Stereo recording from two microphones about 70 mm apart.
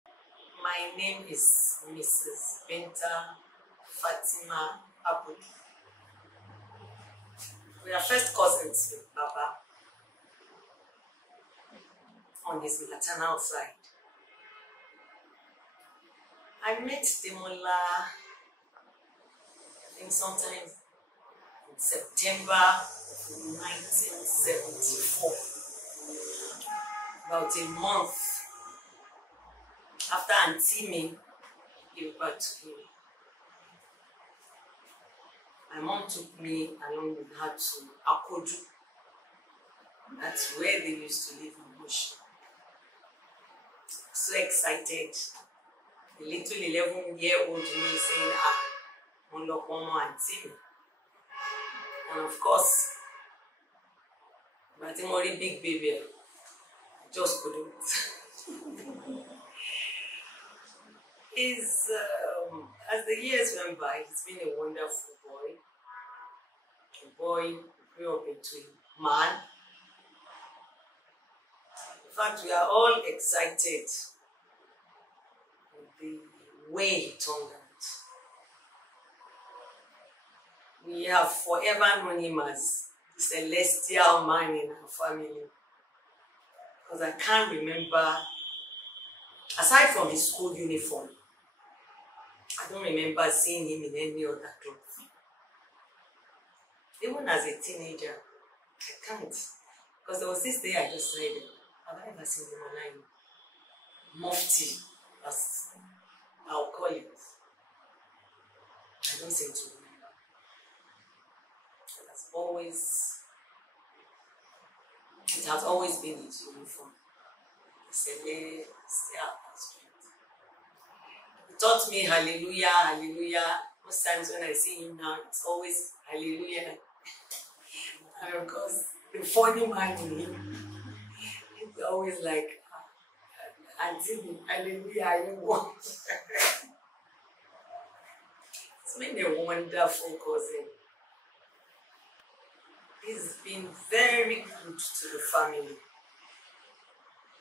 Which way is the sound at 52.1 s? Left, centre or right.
Centre.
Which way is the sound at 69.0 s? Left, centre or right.
Centre.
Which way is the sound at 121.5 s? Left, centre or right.
Centre.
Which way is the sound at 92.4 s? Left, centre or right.
Centre.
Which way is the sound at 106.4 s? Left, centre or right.
Centre.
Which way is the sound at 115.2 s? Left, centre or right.
Centre.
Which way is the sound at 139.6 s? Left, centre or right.
Centre.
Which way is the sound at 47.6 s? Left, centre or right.
Left.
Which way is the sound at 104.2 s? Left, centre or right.
Centre.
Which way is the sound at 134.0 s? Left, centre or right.
Centre.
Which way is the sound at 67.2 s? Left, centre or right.
Centre.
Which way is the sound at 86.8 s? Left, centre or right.
Centre.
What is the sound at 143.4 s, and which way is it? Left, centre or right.
A woman's voice, centre.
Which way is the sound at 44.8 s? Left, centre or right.
Centre.